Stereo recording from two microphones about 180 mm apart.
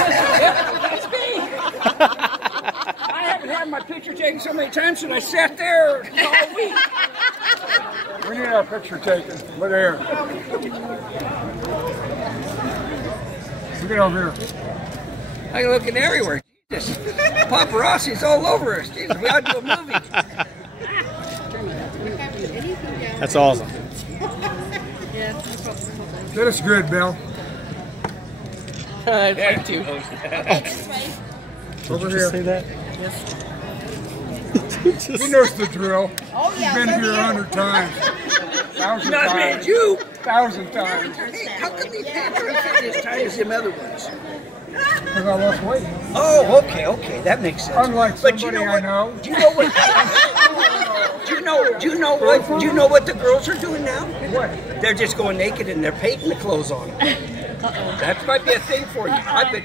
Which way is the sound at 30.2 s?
Centre (ahead or behind).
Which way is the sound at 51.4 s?
Centre (ahead or behind).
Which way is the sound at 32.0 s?
10° right (ahead or behind).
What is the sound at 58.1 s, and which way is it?
Speech, 5° left (ahead or behind).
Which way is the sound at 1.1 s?
15° right (ahead or behind).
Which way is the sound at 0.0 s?
60° right (ahead or behind).